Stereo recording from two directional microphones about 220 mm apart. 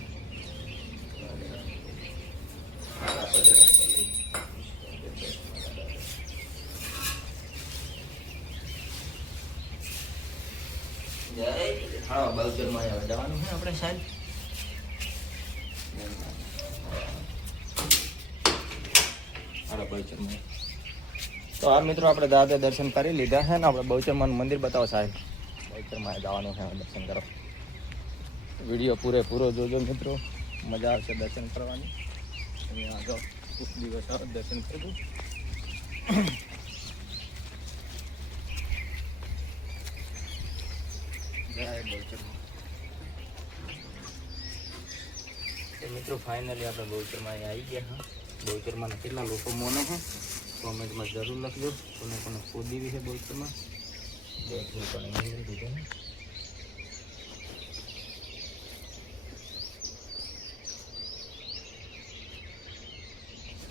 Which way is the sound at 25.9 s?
Centre (ahead or behind).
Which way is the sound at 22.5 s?
10° right (ahead or behind).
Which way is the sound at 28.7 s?
25° left (ahead or behind).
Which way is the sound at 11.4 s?
Centre (ahead or behind).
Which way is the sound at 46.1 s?
5° right (ahead or behind).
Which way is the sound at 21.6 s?
25° right (ahead or behind).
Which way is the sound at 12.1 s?
Centre (ahead or behind).